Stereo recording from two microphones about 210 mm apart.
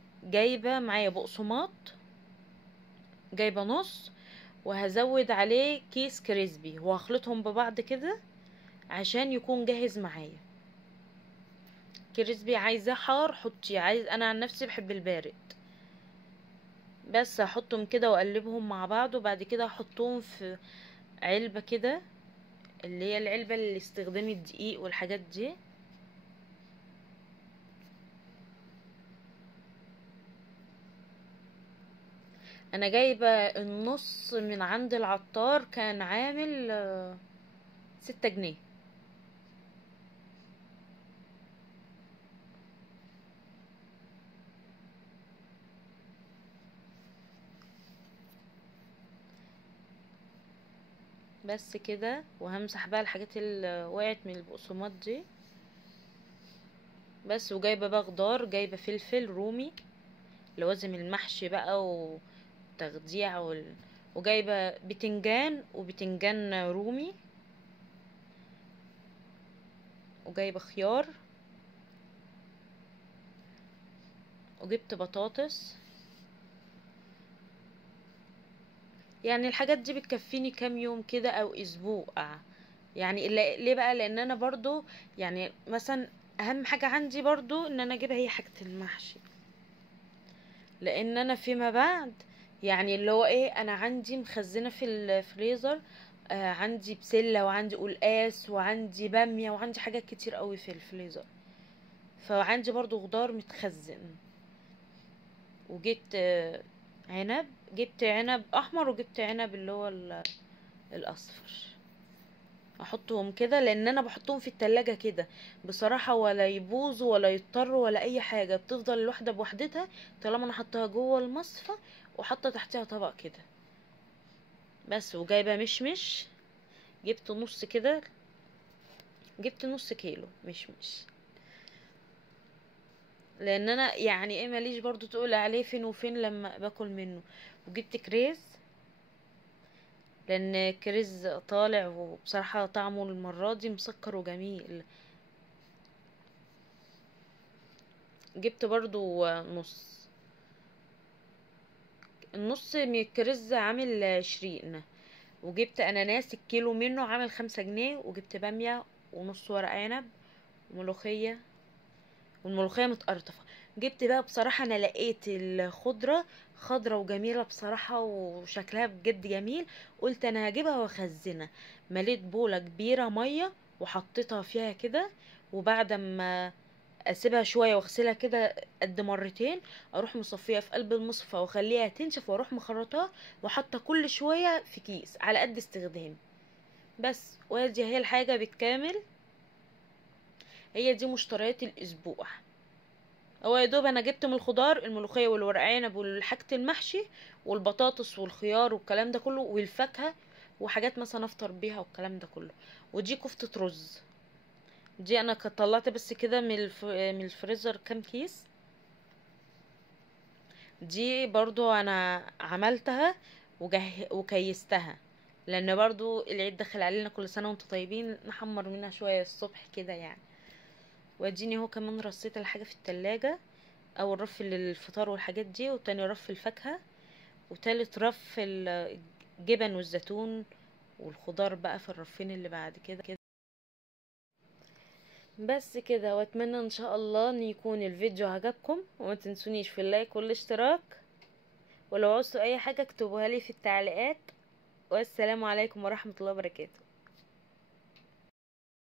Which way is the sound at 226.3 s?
Centre (ahead or behind).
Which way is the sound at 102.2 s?
5° left (ahead or behind).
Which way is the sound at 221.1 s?
5° left (ahead or behind).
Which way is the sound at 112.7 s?
5° left (ahead or behind).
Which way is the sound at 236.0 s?
Centre (ahead or behind).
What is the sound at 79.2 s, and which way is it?
A woman's voice, centre (ahead or behind).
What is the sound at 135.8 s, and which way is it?
Speech, 10° left (ahead or behind).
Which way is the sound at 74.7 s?
5° left (ahead or behind).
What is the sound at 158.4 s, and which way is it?
Speech, 5° left (ahead or behind).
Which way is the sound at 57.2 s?
Centre (ahead or behind).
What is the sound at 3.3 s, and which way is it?
Speech, centre (ahead or behind).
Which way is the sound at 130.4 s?
5° right (ahead or behind).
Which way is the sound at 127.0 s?
Centre (ahead or behind).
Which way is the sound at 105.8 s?
5° left (ahead or behind).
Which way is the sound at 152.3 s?
5° left (ahead or behind).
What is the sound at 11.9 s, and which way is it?
Speech, centre (ahead or behind).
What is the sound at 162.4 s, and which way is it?
Speech, 5° left (ahead or behind).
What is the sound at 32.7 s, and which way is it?
Speech, 5° left (ahead or behind).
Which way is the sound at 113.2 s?
Centre (ahead or behind).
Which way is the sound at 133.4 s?
Centre (ahead or behind).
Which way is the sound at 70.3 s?
Centre (ahead or behind).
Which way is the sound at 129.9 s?
25° right (ahead or behind).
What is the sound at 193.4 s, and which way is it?
Speech, 5° left (ahead or behind).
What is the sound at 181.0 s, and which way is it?
Speech, 5° left (ahead or behind).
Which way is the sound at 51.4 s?
Centre (ahead or behind).